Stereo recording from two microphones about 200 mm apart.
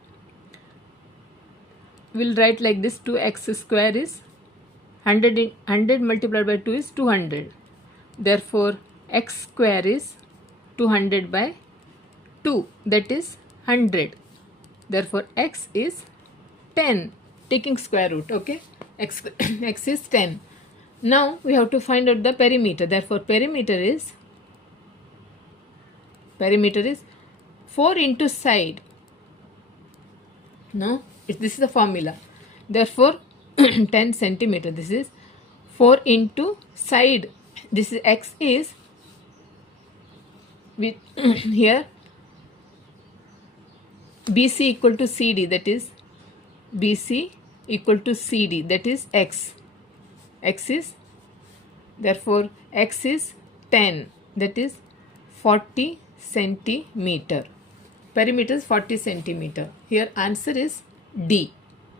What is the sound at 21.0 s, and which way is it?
A woman's voice, 35° left (ahead or behind).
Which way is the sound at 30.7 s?
40° left (ahead or behind).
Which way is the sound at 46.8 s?
30° left (ahead or behind).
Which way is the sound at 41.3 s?
30° left (ahead or behind).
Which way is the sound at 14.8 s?
15° left (ahead or behind).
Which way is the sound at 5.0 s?
15° left (ahead or behind).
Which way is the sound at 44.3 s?
30° left (ahead or behind).